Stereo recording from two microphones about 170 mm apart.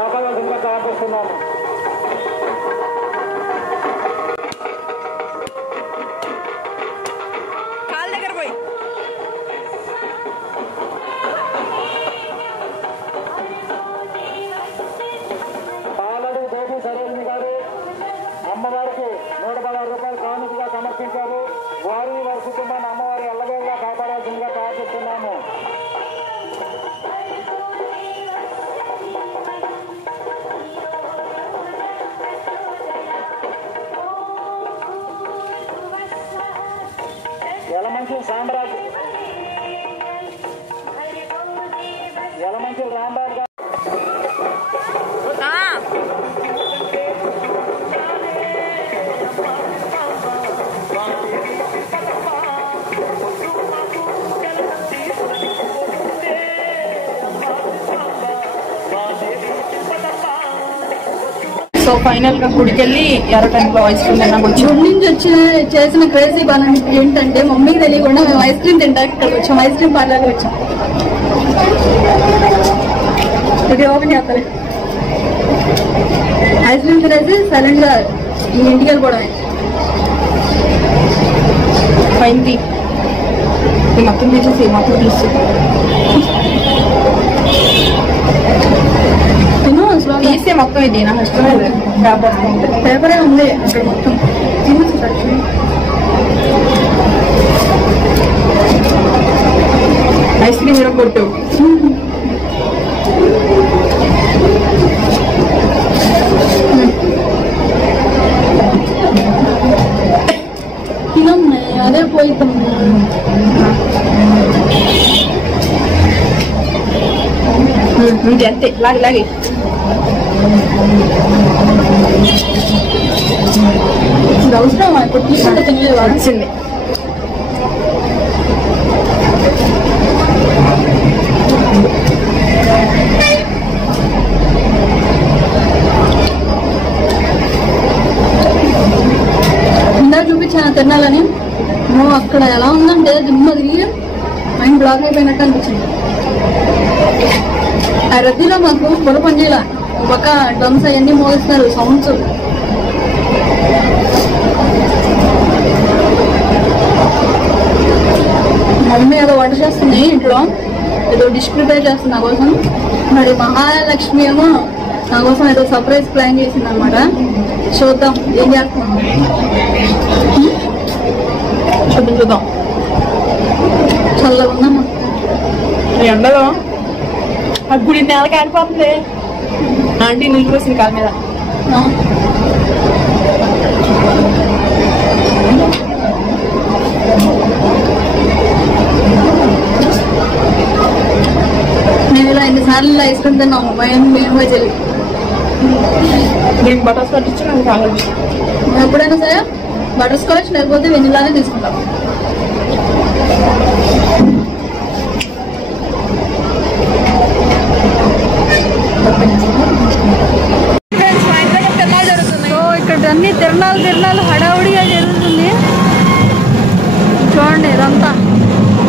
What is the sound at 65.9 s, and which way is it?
A woman's voice, 20° left (ahead or behind).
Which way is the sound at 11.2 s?
30° left (ahead or behind).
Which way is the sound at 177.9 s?
5° right (ahead or behind).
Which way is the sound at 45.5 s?
10° right (ahead or behind).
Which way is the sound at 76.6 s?
15° left (ahead or behind).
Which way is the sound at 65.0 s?
20° left (ahead or behind).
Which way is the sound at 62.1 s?
5° right (ahead or behind).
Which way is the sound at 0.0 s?
35° left (ahead or behind).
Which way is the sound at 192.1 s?
20° left (ahead or behind).